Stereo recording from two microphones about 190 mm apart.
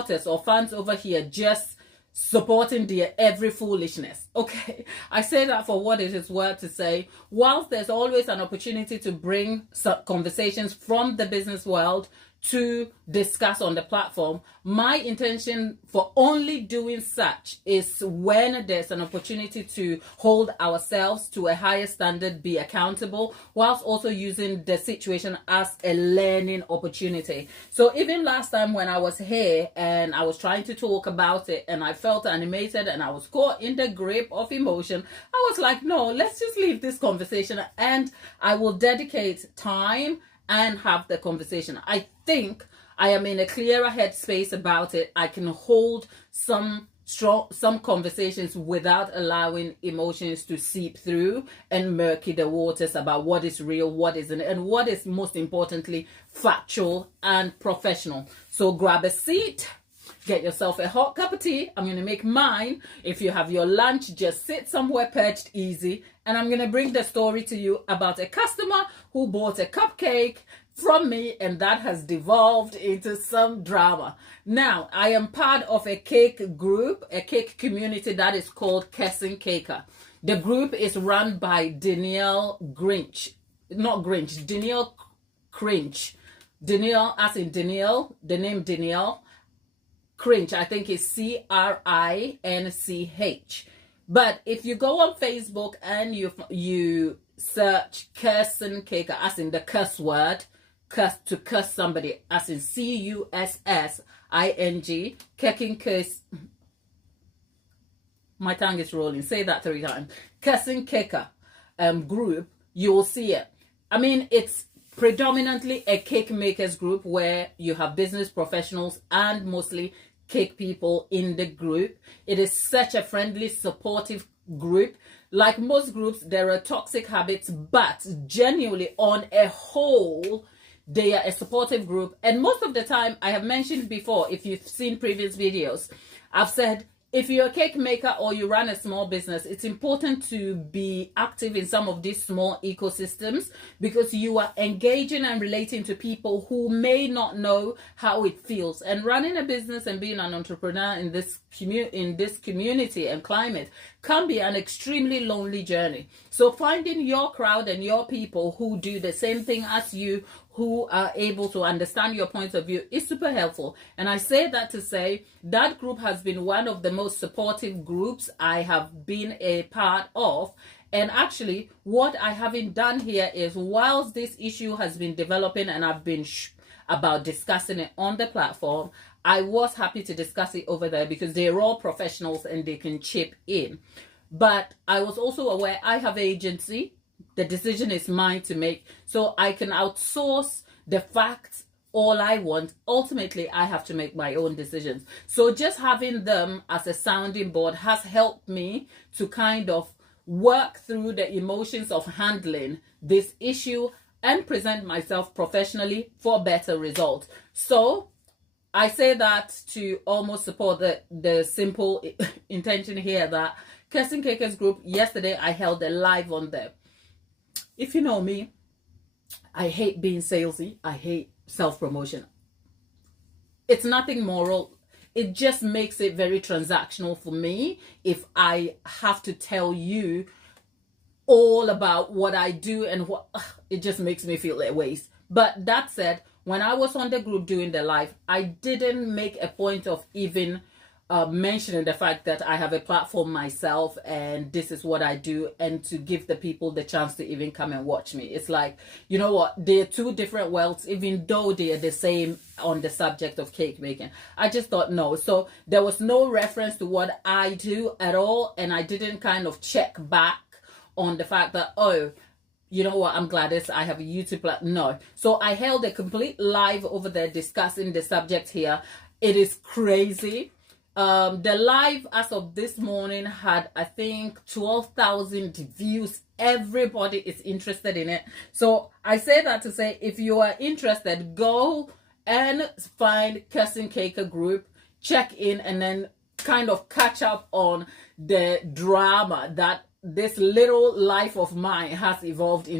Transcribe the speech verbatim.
or fans over here just supporting their every foolishness. Okay, I say that for what it is worth to say. Whilst there's always an opportunity to bring some conversations from the business world to discuss on the platform, my intention for only doing such is when there's an opportunity to hold ourselves to a higher standard, be accountable, whilst also using the situation as a learning opportunity. So even last time when I was here and I was trying to talk about it and I felt animated and I was caught in the grip of emotion, I was like, no, let's just leave this conversation and I will dedicate time and have the conversation. I think I am in a clearer headspace about it. I can hold some strong some conversations without allowing emotions to seep through and murky the waters about what is real, what isn't, and what is most importantly factual and professional. So grab a seat, get yourself a hot cup of tea. I'm going to make mine. If you have your lunch, just sit somewhere perched easy. And I'm going to bring the story to you about a customer who bought a cupcake from me and that has devolved into some drama. Now, I am part of a cake group, a cake community that is called Kessin Caker. The group is run by Danielle Grinch. Not Grinch, Danielle Cringe. Danielle, as in Danielle, the name Danielle. Cringe, I think is C R I N C H. But if you go on Facebook and you you search Kessin Caker, as in the cuss word, cuss to cuss somebody, as in C U S S I N G, Kessin Caker. My tongue is rolling. Say that three times. Kessin Caker um, group, you will see it. I mean, it's predominantly a cake makers group where you have business professionals and mostly cake people in the group. It is such a friendly, supportive group. Like most groups, there are toxic habits, but genuinely on a whole, they are a supportive group. And most of the time, I have mentioned before, if you've seen previous videos, I've said, if you're a cake maker or you run a small business, it's important to be active in some of these small ecosystems because you are engaging and relating to people who may not know how it feels. And running a business and being an entrepreneur in this commu- in this community and climate can be an extremely lonely journey. So finding your crowd and your people who do the same thing as you, who are able to understand your point of view is super helpful. And I say that to say that group has been one of the most supportive groups I have been a part of. And actually what I haven't done here is, whilst this issue has been developing and I've been sh- about discussing it on the platform, I was happy to discuss it over there because they're all professionals and they can chip in. But I was also aware I have agency. The decision is mine to make, so I can outsource the facts all I want. Ultimately, I have to make my own decisions. So just having them as a sounding board has helped me to kind of work through the emotions of handling this issue and present myself professionally for better results. So I say that to almost support the, the simple intention here that Kessin Caker's group, yesterday I held a live on them. If you know me, I hate being salesy. I hate self-promotion. It's nothing moral. It just makes it very transactional for me if I have to tell you all about what I do and what it just makes me feel like waste. But that said, when I was on the group doing the live, I didn't make a point of even Uh, mentioning the fact that I have a platform myself and this is what I do, and to give the people the chance to even come and watch me. It's like, you know what, they're two different worlds, even though they are the same on the subject of cake making. I just thought no. So there was no reference to what I do at all, and I didn't kind of check back on the fact that, oh, you know what, I'm Gladys, I have a YouTube platform. No. So I held a complete live over there discussing the subject here. It is crazy. Um, the live as of this morning had, I think, twelve thousand views. Everybody is interested in it. So I say that to say, if you are interested, go and find Kessin Caker group, check in, and then kind of catch up on the drama that this little life of mine has evolved into.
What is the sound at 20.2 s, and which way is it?
Speech, 20° left (ahead or behind).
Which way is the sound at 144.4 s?
20° left (ahead or behind).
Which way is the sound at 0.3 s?
20° left (ahead or behind).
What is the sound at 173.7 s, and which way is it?
Speech, 20° left (ahead or behind).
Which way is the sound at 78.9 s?
20° left (ahead or behind).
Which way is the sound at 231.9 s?
20° left (ahead or behind).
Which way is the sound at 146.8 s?
20° left (ahead or behind).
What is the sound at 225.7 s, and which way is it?
Speech, 20° left (ahead or behind).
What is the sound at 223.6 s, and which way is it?
Speech, 20° left (ahead or behind).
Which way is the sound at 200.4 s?
20° left (ahead or behind).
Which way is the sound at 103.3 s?
20° left (ahead or behind).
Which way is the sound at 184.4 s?
20° left (ahead or behind).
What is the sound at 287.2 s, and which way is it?
Speech, 20° left (ahead or behind).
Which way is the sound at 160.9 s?
20° left (ahead or behind).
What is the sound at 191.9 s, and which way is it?
Speech, 25° left (ahead or behind).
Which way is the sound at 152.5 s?
20° left (ahead or behind).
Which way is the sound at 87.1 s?
20° left (ahead or behind).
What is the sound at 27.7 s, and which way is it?
A woman's voice, 15° left (ahead or behind).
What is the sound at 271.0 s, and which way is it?
Speech, 20° left (ahead or behind).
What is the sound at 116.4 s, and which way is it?
Speech, 20° left (ahead or behind).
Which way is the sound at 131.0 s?
20° left (ahead or behind).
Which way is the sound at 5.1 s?
20° left (ahead or behind).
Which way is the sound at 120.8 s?
20° left (ahead or behind).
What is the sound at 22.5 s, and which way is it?
Speech, 20° left (ahead or behind).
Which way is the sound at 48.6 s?
20° left (ahead or behind).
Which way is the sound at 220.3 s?
20° left (ahead or behind).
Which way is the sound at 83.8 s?
20° left (ahead or behind).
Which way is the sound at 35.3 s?
20° left (ahead or behind).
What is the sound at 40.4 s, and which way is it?
Speech, 20° left (ahead or behind).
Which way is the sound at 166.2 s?
20° left (ahead or behind).